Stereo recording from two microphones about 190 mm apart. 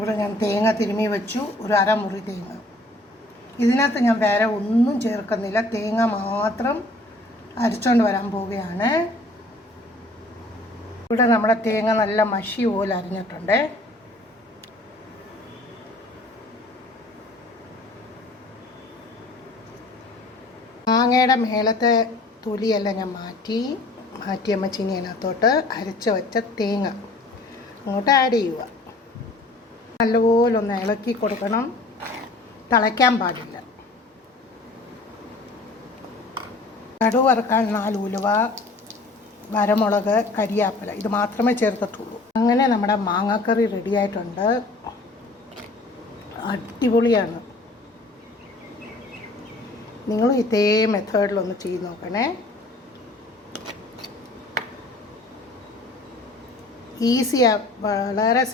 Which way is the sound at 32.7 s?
20° left (ahead or behind).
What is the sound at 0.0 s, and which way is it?
A woman's voice, 15° left (ahead or behind).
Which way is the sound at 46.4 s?
20° left (ahead or behind).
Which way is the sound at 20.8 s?
20° left (ahead or behind).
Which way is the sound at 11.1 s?
15° left (ahead or behind).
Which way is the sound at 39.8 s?
10° left (ahead or behind).